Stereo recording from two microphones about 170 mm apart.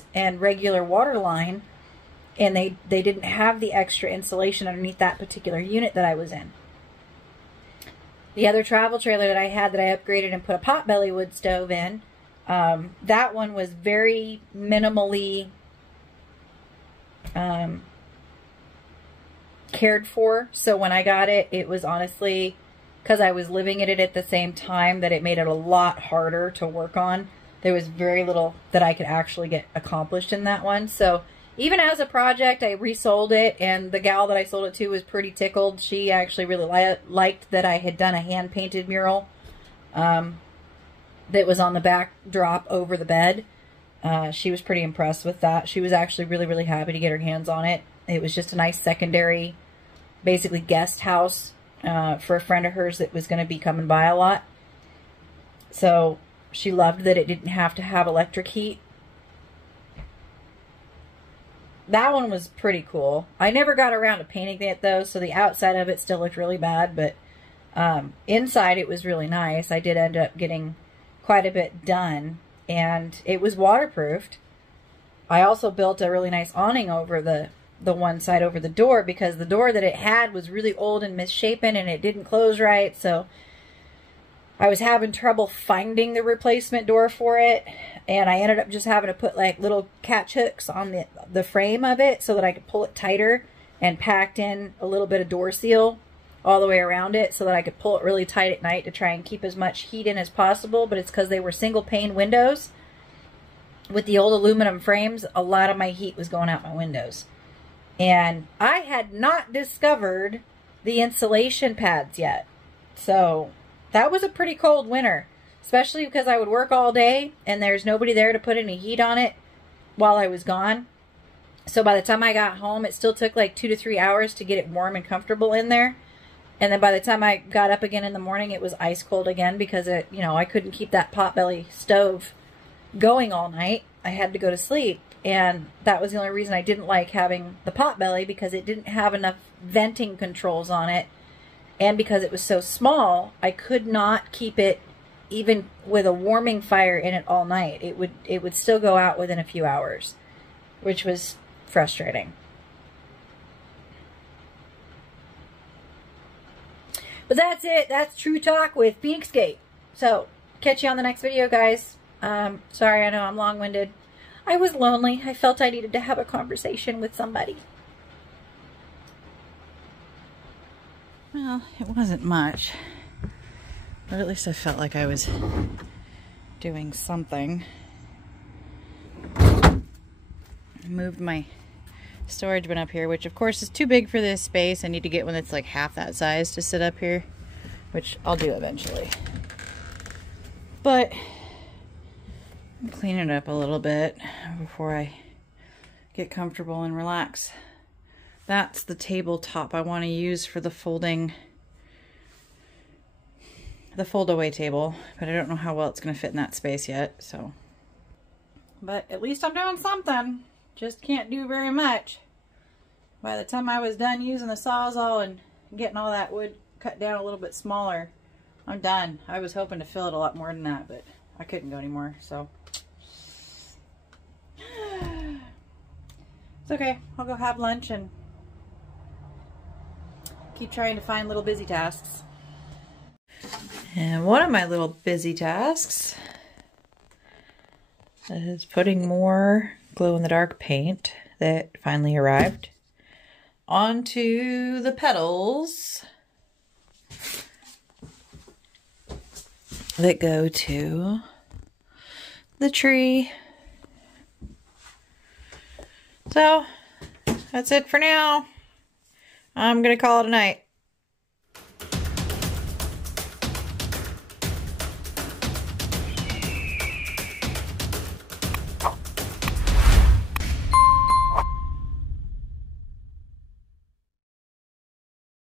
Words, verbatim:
and regular water line, and they, they didn't have the extra insulation underneath that particular unit that I was in. The other travel trailer that I had that I upgraded and put a potbelly wood stove in, um, that one was very minimally um, cared for. So when I got it, it was honestly, because I was living in it at the same time, that it made it a lot harder to work on. There was very little that I could actually get accomplished in that one. So even as a project, I resold it, and the gal that I sold it to was pretty tickled. She actually really li liked that I had done a hand-painted mural um, that was on the backdrop over the bed. Uh, she was pretty impressed with that. She was actually really, really happy to get her hands on it. It was just a nice secondary, basically guest house uh, for a friend of hers that was going to be coming by a lot. So she loved that it didn't have to have electric heat. That one was pretty cool. I never got around to painting it though, so the outside of it still looked really bad, but um, inside it was really nice. I did end up getting quite a bit done, and it was waterproofed. I also built a really nice awning over the, the one side over the door, because the door that it had was really old and misshapen and it didn't close right, so I was having trouble finding the replacement door for it, and I ended up just having to put like little catch hooks on the, the frame of it so that I could pull it tighter, and packed in a little bit of door seal all the way around it so that I could pull it really tight at night to try and keep as much heat in as possible. But it's because they were single pane windows. With the old aluminum frames, a lot of my heat was going out my windows. And I had not discovered the insulation pads yet. So that was a pretty cold winter, especially because I would work all day and there's nobody there to put any heat on it while I was gone. So by the time I got home, it still took like two to three hours to get it warm and comfortable in there. And then by the time I got up again in the morning, it was ice cold again, because it, you know, I couldn't keep that potbelly stove going all night. I had to go to sleep. And that was the only reason I didn't like having the potbelly, because it didn't have enough venting controls on it. And because it was so small, I could not keep it even with a warming fire in it all night. It would it would still go out within a few hours, which was frustrating. But that's it. That's True Talk with Phoenixscape. So, catch you on the next video, guys. Um, sorry, I know I'm long-winded. I was lonely. I felt I needed to have a conversation with somebody. Well, it wasn't much, but at least I felt like I was doing something. I moved my storage bin up here, which of course is too big for this space. I need to get one that's like half that size to sit up here, which I'll do eventually. But I'm cleaning it up a little bit before I get comfortable and relax. That's the tabletop I want to use for the folding, the fold-away table, but I don't know how well it's going to fit in that space yet, so. But at least I'm doing something. Just can't do very much. By the time I was done using the Sawzall and getting all that wood cut down a little bit smaller, I'm done. I was hoping to fill it a lot more than that, but I couldn't go anymore, so. It's okay. I'll go have lunch and keep trying to find little busy tasks. And one of my little busy tasks is putting more glow-in-the-dark paint that finally arrived onto the petals that go to the tree. So that's it for now. I'm gonna call it a night.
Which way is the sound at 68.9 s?
10° left (ahead or behind).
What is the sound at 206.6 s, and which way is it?
Speech, centre (ahead or behind).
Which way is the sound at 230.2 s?
15° left (ahead or behind).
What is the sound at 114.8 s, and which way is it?
A woman's voice, 10° left (ahead or behind).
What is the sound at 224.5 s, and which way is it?
Gasp, 5° left (ahead or behind).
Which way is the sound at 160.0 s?
5° left (ahead or behind).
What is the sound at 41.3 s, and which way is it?
Speech, 10° left (ahead or behind).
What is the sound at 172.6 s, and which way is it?
Speech, 5° right (ahead or behind).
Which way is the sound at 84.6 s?
5° left (ahead or behind).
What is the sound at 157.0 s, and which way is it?
A woman's voice, 10° left (ahead or behind).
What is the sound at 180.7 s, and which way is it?
Speech, 5° right (ahead or behind).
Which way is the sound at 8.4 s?
10° left (ahead or behind).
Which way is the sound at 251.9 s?
Centre (ahead or behind).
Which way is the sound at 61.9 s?
5° left (ahead or behind).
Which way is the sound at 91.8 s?
10° left (ahead or behind).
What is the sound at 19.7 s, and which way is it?
Speech, 10° left (ahead or behind).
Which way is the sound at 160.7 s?
10° left (ahead or behind).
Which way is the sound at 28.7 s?
15° left (ahead or behind).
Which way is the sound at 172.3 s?
20° right (ahead or behind).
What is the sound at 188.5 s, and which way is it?
Speech, 25° left (ahead or behind).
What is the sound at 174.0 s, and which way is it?
A woman's voice, 30° right (ahead or behind).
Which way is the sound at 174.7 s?
45° right (ahead or behind).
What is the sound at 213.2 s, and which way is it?
Speech, 15° left (ahead or behind).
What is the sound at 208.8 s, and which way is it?
Speech, 10° left (ahead or behind).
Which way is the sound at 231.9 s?
30° right (ahead or behind).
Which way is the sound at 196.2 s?
10° left (ahead or behind).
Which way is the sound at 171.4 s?
30° right (ahead or behind).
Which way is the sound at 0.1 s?
10° left (ahead or behind).